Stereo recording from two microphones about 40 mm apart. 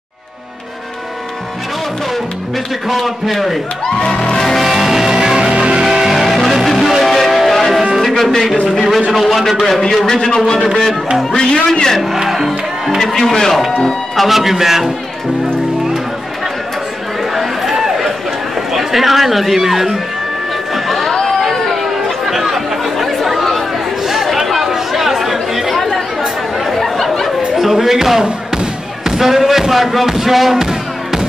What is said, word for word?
And also, Mister Colin Perry. So this is really big, guys. This is a good thing. This is the original Wonder Bread. The original Wonder Bread reunion, if you will. I love you, man. And I love you, man. So here we go. Started away, Mark Roman Show.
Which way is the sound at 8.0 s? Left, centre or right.
Centre.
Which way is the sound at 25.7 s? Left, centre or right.
Centre.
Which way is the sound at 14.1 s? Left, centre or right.
Centre.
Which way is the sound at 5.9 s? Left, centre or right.
Centre.